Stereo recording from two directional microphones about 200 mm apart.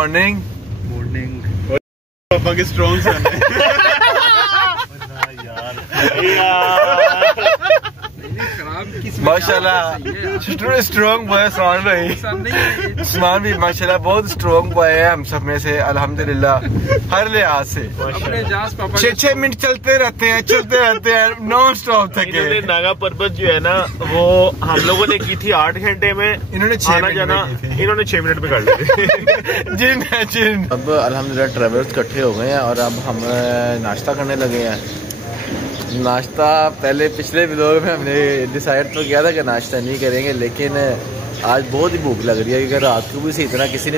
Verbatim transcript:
Morning morning पापा के strong सन है यार माशाल्लाह स्ट्रॉन्ग बॉय उस्मान भाई उस्मान भी माशाल्लाह बहुत स्ट्रॉन्ग बॉय है हम सब में से अल्हम्दुलिल्लाह हर लिहाज से छह छह मिनट चलते रहते हैं चलते रहते हैं नॉन स्टॉप थके। नागा पर्वत जो है ना वो हम लोगों ने की थी आठ घंटे में, इन्होंने आना जाना इन्होंने छह मिनट में कर लिया। जिन जिन अब अल्हम्दुलिल्लाह ट्रैवलर्स इकट्ठे हो गए हैं और अब हम नाश्ता करने लगे हैं। नाश्ता पहले पिछले व्लॉग में हमने डिसाइड तो किया था कि नाश्ता नहीं करेंगे, लेकिन आज बहुत ही भूख लग रही है क्योंकि रात को भी इसी तरह किसी ने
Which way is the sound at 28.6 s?
15° right (ahead or behind).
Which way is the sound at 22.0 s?
10° right (ahead or behind).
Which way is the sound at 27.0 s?
15° left (ahead or behind).